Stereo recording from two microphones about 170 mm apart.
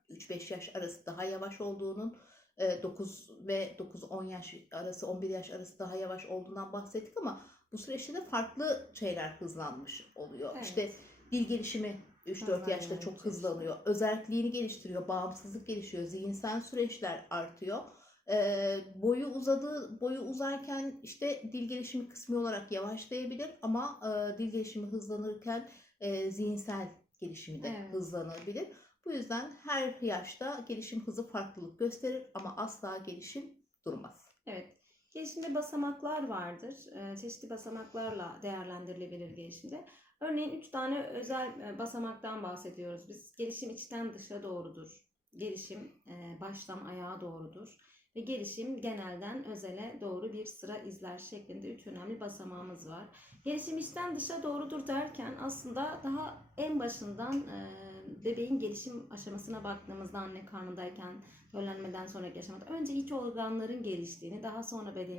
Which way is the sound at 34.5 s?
15° right (ahead or behind).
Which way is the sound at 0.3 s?
15° left (ahead or behind).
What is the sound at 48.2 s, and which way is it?
A woman's voice, 10° right (ahead or behind).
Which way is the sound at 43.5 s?
10° right (ahead or behind).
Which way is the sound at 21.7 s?
15° left (ahead or behind).